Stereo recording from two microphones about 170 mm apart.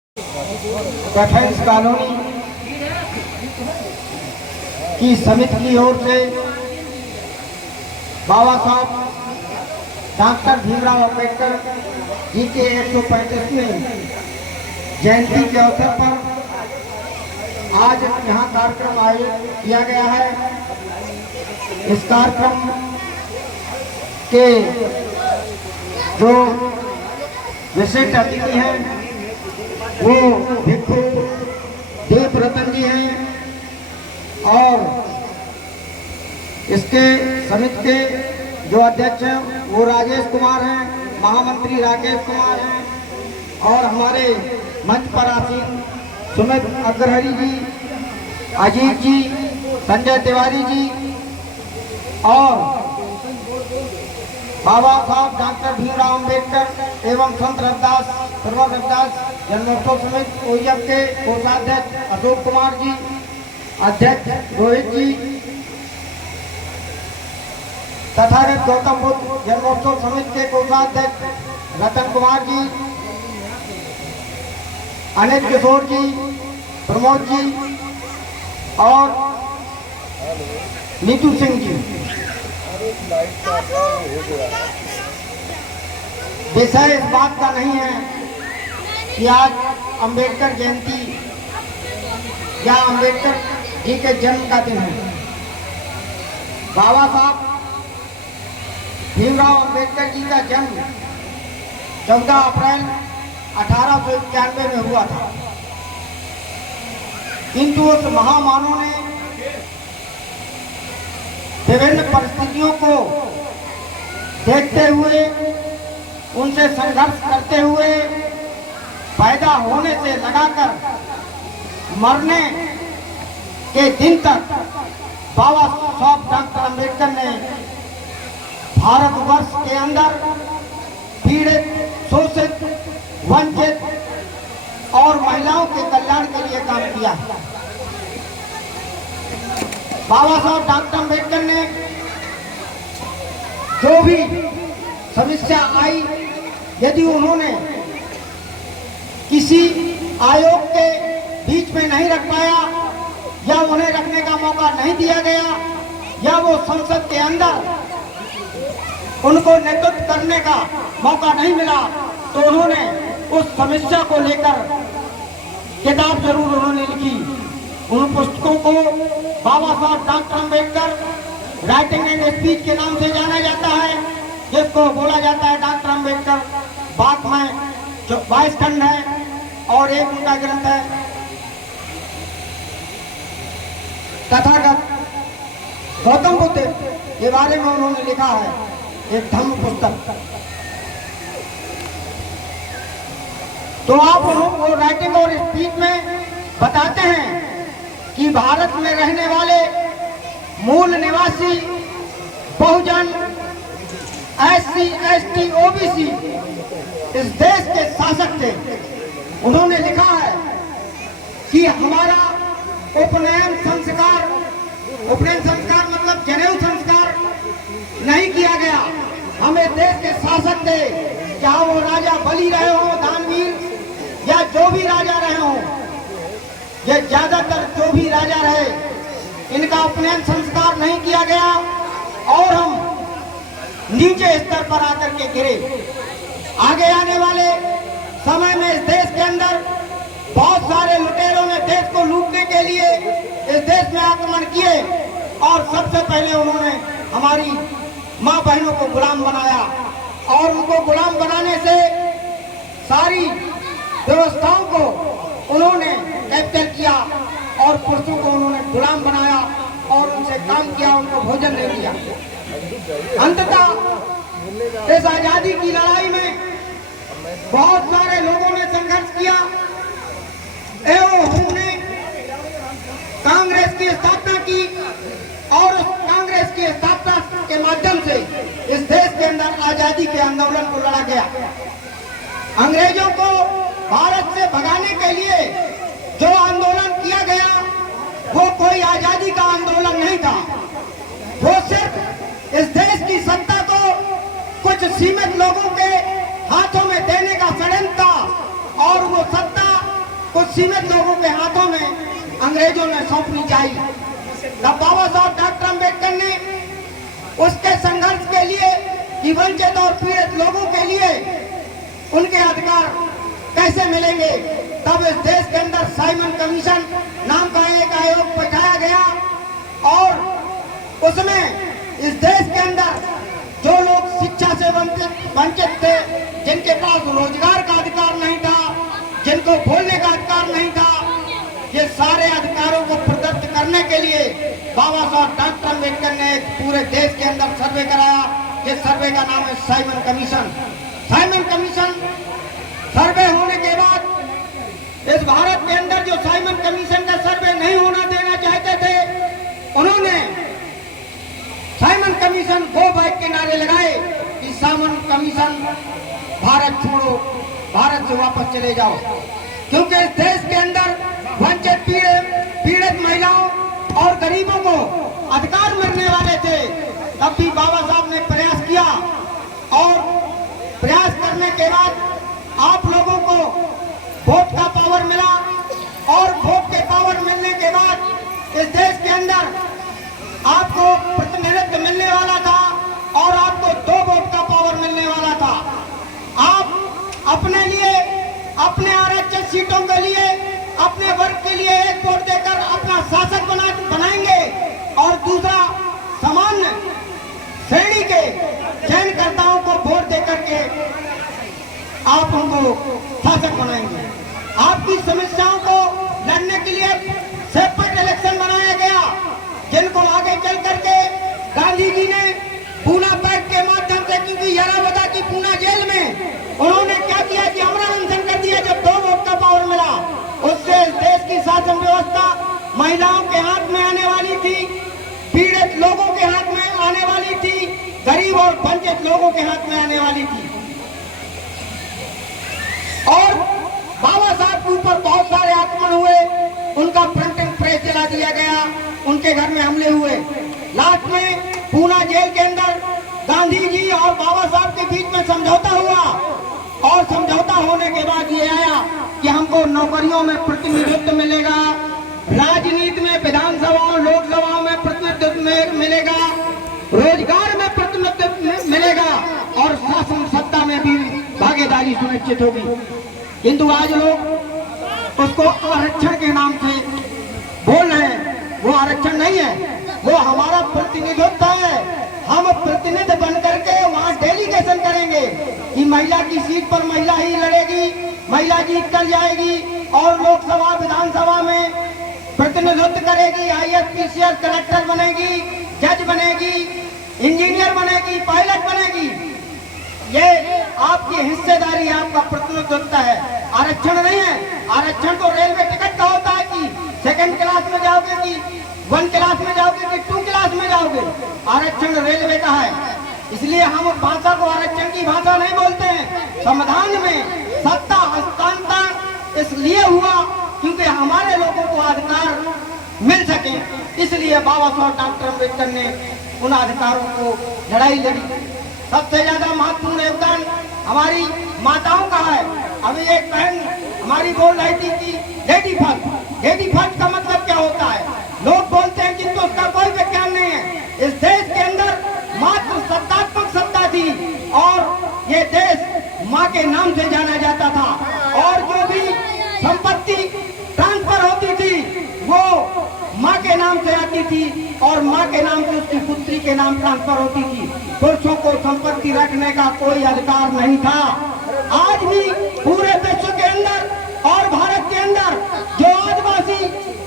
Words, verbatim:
Defence colony की समिति की ओर से बाबा साहब डॉक्टर भीमराव अम्बेडकर जी के एक सौ पैंतीसवीं जयंती के अवसर पर आज यहाँ कार्यक्रम आयोजित किया गया है। इस कार्यक्रम के जो विशिष्ट अतिथि हैं वो भिक्षु दीप रतन जी हैं और इसके समिति के जो अध्यक्ष हैं वो राजेश कुमार हैं, महामंत्री राकेश कुमार हैं और हमारे मंच पर आसीन सुमित अग्रहरी जी, अजीत जी, संजय तिवारी जी और बाबा साहब डॉक्टर भीमराव अम्बेडकर एवं संत रविदास सर्वर रविदास जन्मोत्सव समिति ओयब के कोषाध्यक्ष अशोक कुमार जी, अध्यक्ष रोहित जी, तथागत गौतम बुद्ध जन्मोत्सव समिति के कोषाध्यक्ष रतन कुमार जी, अनिल किशोर जी, प्रमोद जी और नीतू सिंह जी। विषय इस बात का नहीं है कि आज अंबेडकर जयंती या अंबेडकर जी के जन्म का दिन है। बाबा साहब भीमराव अम्बेडकर जी का जन्म चौदह अप्रैल अठारह सौ इक्यानवे में हुआ था, किंतु उस महामानव ने विभिन्न परिस्थितियों को देखते हुए, उनसे संघर्ष करते हुए, पैदा होने से लगाकर मरने के दिन तक बाबा साहब डॉक्टर अम्बेडकर ने भारतवर्ष के अंदर पीड़ित, शोषित, वंचित और महिलाओं के कल्याण के लिए काम किया। बाबा साहब डॉक्टर अम्बेडकर ने जो भी समस्या आई, यदि उन्होंने किसी आयोग के बीच में नहीं रख पाया या उन्हें रखने का मौका नहीं दिया गया या वो संसद के अंदर उनको नेतृत्व करने का मौका नहीं मिला, तो उन्होंने उस समस्या को लेकर किताब जरूर उन्होंने लिखी। उन पुस्तकों को बाबा साहब doctor Ambedkar writing and speech के नाम से जाना जाता है, जिसको बोला जाता है डॉक्टर अम्बेडकर बात में जो बाईस खंड है और एक उनका ग्रंथ है तथागत गौतम बुद्ध के बारे में उन्होंने लिखा है, एक धम्म पुस्तक। तो आप वो राइटिंग और स्पीच में बताते हैं कि भारत में रहने वाले मूल निवासी बहुजन S C, S T, O B C इस देश के शासक थे। उन्होंने लिखा है कि हमारा उपनयन संस्कार, उपनयन संस्कार मतलब जनेऊ संस्कार नहीं किया गया। हमें देश के शासक थे, चाहे वो राजा बलि रहे हो, दानवीर या जो भी राजा रहे हो, ये ज्यादातर जो भी राजा रहे, इनका उपनयन संस्कार नहीं किया गया और हम नीचे स्तर पर आकर के गिरे। आगे आने वाले समय में इस देश के अंदर बहुत सारे लुटेरों ने देश को लूटने के लिए इस देश में आक्रमण किए और सबसे पहले उन्होंने हमारी माँ बहनों को गुलाम बनाया और उनको गुलाम बनाने से सारी व्यवस्थाओं को उन्होंने कैप्चर किया और पुरुषों को उन्होंने गुलाम बनाया और उनसे काम किया, उनको भोजन नहीं दिया। अंततः इस आजादी की लड़ाई में बहुत सारे लोगों ने संघर्ष किया एवं हमने कांग्रेस की स्थापना की और उस कांग्रेस की स्थापना के माध्यम से इस देश के अंदर आजादी के आंदोलन को लड़ा गया। अंग्रेजों को भारत से भगाने के लिए जो आंदोलन किया गया वो कोई आजादी का आंदोलन नहीं था। वो सिर्फ इस देश की सत्ता को कुछ सीमित लोगों के हाथों में देने का षड्यंत्र था और वो सत्ता कुछ सीमित लोगों के हाथों में अंग्रेजों ने सौंपनी चाहिए। तब बाबा साहब डॉक्टर अम्बेडकर ने उसके संघर्ष के लिए कि वंचित और पीड़ित लोगों के लिए उनके अधिकार कैसे मिलेंगे, तब इस देश के अंदर साइमन कमीशन नाम का एक आयोग बैठाया गया और उसमें इस देश के अंदर जो लोग शिक्षा से वंचित वंचित थे, जिनके पास रोजगार का अधिकार नहीं था, जिनको बोलने का अधिकार नहीं था, ये सारे अधिकारों को प्रदत्त करने के लिए बाबा साहब डॉक्टर अम्बेडकर ने पूरे देश के अंदर सर्वे कराया। ये सर्वे का नाम है साइमन कमीशन। साइमन कमीशन सर्वे होने के बाद इस भारत के अंदर जो साइमन कमीशन का सर्वे नहीं होना देना चाहते थे, उन्होंने साइमन कमीशन गो बैक के नारे लगाए कि साइमन कमीशन भारत छोड़ो, भारत से वापस चले जाओ, क्योंकि इस देश के अंदर वंचित पीड़ित महिलाओं और गरीबों को अधिकार मिलने वाले थे। तब भी बाबा साहब ने प्रयास किया और प्रयास करने के बाद आप लोगों को वोट का पावर मिला और वोट के पावर मिलने के बाद इस देश के अंदर आपको प्रतिनिधित्व मिलने वाला था और आपको दो वोट का पावर मिलने वाला था। आप अपने लिए, अपने आरक्षित सीटों के लिए, अपने वर्ग के लिए एक वोट देकर अपना शासक बना बनाएंगे और दूसरा सामान्य श्रेणी के चयनकर्ताओं को वोट देकर के आप उनको शासक बनाएंगे। आपकी समस्याओं को लड़ने के लिए सेपरेट इलेक्शन बनाया गया, जिनको आगे चल करके गांधी जी ने पूना पैक्ट के माध्यम से, क्योंकि यरावदा की पूना जेल में उन्होंने क्या किया कि आमरण अनशन कर दिया जब दो वोट का पावर मिला। उससे देश की शासन व्यवस्था महिलाओं के हाथ में आने वाली थी, पीड़ित लोगों के हाथ में आने वाली थी, गरीब और वंचित लोगों के हाथ में आने वाली थी। और बाबा साहब के ऊपर बहुत सारे आक्रमण हुए, उनका प्रिंटिंग प्रेस जला दिया गया, उनके घर में हमले हुए। लास्ट में पूना जेल के अंदर गांधी जी और बाबा साहब के बीच में समझौता हुआ और समझौता होने के बाद ये आया कि हमको नौकरियों में प्रतिनिधित्व मिलेगा, राजनीति में, विधानसभाओं, लोकसभाओं में प्रतिनिधित्व मिलेगा, रोजगार में प्रतिनिधित्व मिलेगा और शासन सत्ता में भी भागीदारी सुनिश्चित होगी। किंतु आज लोग उसको आरक्षण के नाम से बोल रहे हैं, वो आरक्षण नहीं है, वो हमारा प्रतिनिधित्व है। हम प्रतिनिधि बन करके वहाँ डेलीगेशन करेंगे कि महिला की सीट पर महिला ही लड़ेगी, महिला जीत कर जाएगी और लोकसभा विधानसभा में प्रतिनिधित्व करेगी, I S P C S collector बनेगी, जज बनेगी, इंजीनियर बनेगी, पायलट बनेगी। ये आपकी हिस्सेदारी, आपका प्रतिनिधित्व है, आरक्षण नहीं है। आरक्षण तो रेलवे टिकट का होता है कि सेकंड क्लास में जाओगे कि वन क्लास में जाओगे कि टू क्लास में जाओगे, आरक्षण रेलवे का है। इसलिए हम भाषा को आरक्षण की भाषा नहीं बोलते हैं। संविधान में सत्ता हस्तांतरण इसलिए हुआ क्योंकि हमारे लोगों को अधिकार मिल सके, इसलिए बाबा साहब डॉक्टर अम्बेडकर ने उन अधिकारों को लड़ाई लड़ी। सबसे ज्यादा महत्वपूर्ण योगदान हमारी माताओं का है। अभी एक बहन हमारी बोल रही थी कि लेडी फर्स्ट, लेडी फर्स्ट का मतलब क्या होता है? लोग बोलते हैं किंतु उसका कोई विज्ञान नहीं है। इस देश के अंदर मात्र सत्तात्मक सत्ता थी और ये देश माँ के नाम से जाना जाता था और जो भी संपत्ति ट्रांसफर होती थी वो माँ के नाम से आती थी और माँ के नाम से उसकी पुत्री के नाम ट्रांसफर होती थी। पुरुषों को संपत्ति रखने का कोई अधिकार नहीं था। आज भी पूरे विश्व के अंदर और भारत के अंदर जो आदिवासी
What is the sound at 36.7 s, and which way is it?
A man's voice, 70° left (ahead or behind).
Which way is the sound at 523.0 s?
40° right (ahead or behind).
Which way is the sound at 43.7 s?
60° left (ahead or behind).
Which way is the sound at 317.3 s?
55° right (ahead or behind).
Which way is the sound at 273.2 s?
90° right.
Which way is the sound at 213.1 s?
90° right.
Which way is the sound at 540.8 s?
45° right (ahead or behind).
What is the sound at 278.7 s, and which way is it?
Speech, 55° right (ahead or behind).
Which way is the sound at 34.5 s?
70° left (ahead or behind).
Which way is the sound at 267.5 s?
75° right (ahead or behind).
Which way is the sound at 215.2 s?
90° right.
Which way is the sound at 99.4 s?
70° right (ahead or behind).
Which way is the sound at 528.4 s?
45° right (ahead or behind).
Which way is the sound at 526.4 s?
45° right (ahead or behind).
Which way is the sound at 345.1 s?
75° right (ahead or behind).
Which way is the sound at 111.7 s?
45° right (ahead or behind).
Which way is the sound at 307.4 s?
55° right (ahead or behind).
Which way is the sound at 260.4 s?
60° right (ahead or behind).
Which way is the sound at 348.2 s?
75° right (ahead or behind).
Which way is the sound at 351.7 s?
60° right (ahead or behind).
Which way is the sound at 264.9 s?
60° right (ahead or behind).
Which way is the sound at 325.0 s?
50° right (ahead or behind).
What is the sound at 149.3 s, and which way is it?
A man's voice, 50° right (ahead or behind).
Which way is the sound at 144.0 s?
60° right (ahead or behind).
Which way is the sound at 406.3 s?
45° right (ahead or behind).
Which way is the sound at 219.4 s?
65° right (ahead or behind).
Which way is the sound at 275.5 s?
80° right.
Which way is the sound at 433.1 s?
55° right (ahead or behind).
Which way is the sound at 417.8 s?
45° right (ahead or behind).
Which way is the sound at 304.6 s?
55° right (ahead or behind).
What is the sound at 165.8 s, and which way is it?
A man's voice, 35° right (ahead or behind).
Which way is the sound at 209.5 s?
55° right (ahead or behind).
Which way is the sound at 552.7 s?
40° right (ahead or behind).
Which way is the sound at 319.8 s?
55° right (ahead or behind).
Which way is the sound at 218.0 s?
90° right.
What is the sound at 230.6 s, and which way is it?
Speech, 40° right (ahead or behind).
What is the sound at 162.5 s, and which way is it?
Chatter, 35° right (ahead or behind).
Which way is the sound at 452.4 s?
45° left (ahead or behind).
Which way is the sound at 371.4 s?
50° right (ahead or behind).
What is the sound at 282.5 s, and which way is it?
A man's voice, 50° right (ahead or behind).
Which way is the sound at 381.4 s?
50° right (ahead or behind).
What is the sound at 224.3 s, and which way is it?
A man's voice, 45° right (ahead or behind).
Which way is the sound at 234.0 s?
40° right (ahead or behind).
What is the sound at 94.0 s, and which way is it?
Speech, 55° right (ahead or behind).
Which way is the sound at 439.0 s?
55° right (ahead or behind).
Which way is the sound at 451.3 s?
35° left (ahead or behind).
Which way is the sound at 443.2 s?
50° right (ahead or behind).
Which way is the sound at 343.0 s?
55° right (ahead or behind).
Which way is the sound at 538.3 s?
45° right (ahead or behind).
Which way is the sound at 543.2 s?
45° right (ahead or behind).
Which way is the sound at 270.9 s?
90° right.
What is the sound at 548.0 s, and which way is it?
Speech, 45° right (ahead or behind).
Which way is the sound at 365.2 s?
45° right (ahead or behind).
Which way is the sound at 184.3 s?
60° right (ahead or behind).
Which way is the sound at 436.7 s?
55° right (ahead or behind).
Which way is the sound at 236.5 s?
50° right (ahead or behind).